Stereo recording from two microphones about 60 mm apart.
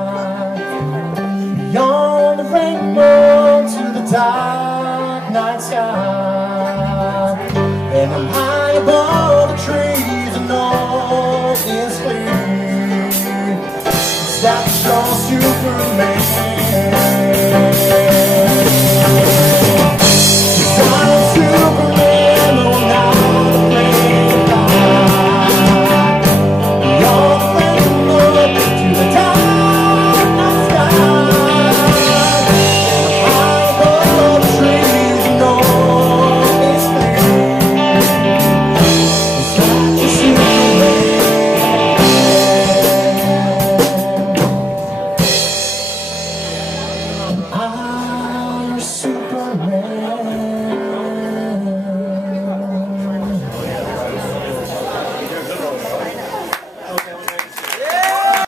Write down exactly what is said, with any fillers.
beyond the rainbow to the dark night sky. And I'm high above the trees and all is clear. That's your Superman.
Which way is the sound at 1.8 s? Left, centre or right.
Centre.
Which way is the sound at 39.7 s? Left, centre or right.
Centre.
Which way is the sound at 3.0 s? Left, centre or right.
Centre.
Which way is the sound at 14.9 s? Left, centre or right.
Centre.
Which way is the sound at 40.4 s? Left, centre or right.
Centre.